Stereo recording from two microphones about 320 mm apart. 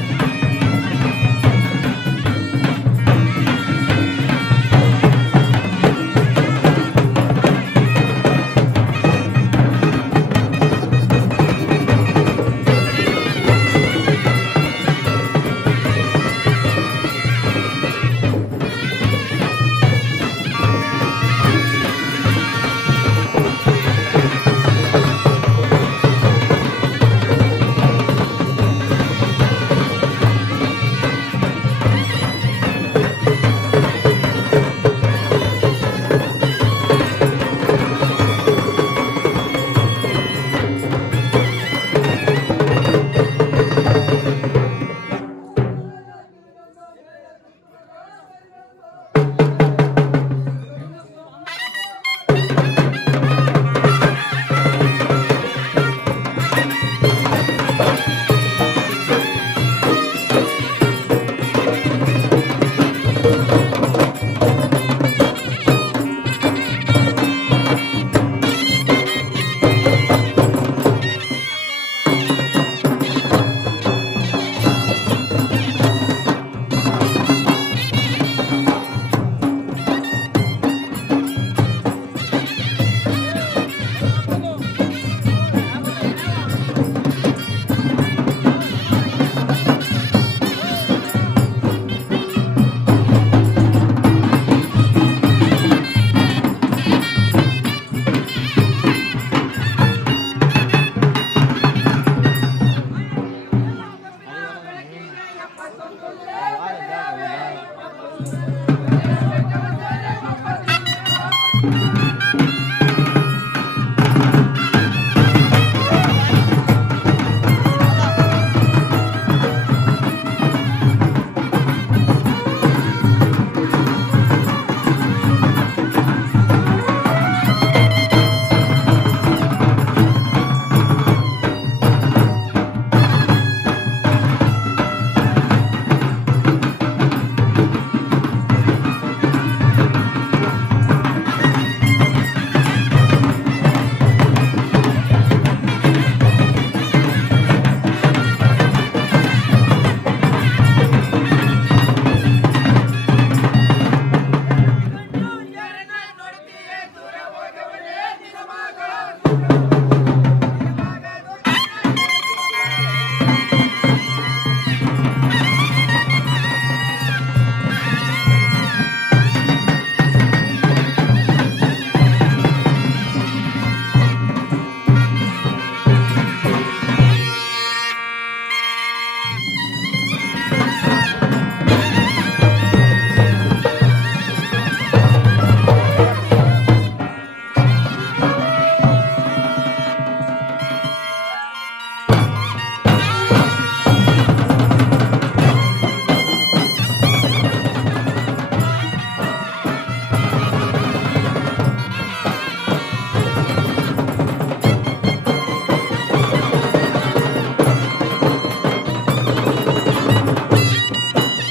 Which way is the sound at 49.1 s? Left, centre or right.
Centre.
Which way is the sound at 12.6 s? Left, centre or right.
Centre.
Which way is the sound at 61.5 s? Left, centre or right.
Centre.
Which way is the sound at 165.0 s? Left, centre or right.
Centre.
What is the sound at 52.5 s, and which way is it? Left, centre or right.
Music, centre.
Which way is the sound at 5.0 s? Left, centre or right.
Centre.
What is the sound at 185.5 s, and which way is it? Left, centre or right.
Music, centre.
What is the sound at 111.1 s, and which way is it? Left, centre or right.
Music, centre.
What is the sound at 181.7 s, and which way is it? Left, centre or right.
Music, centre.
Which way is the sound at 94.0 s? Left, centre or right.
Centre.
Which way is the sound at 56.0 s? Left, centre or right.
Centre.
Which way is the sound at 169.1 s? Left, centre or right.
Centre.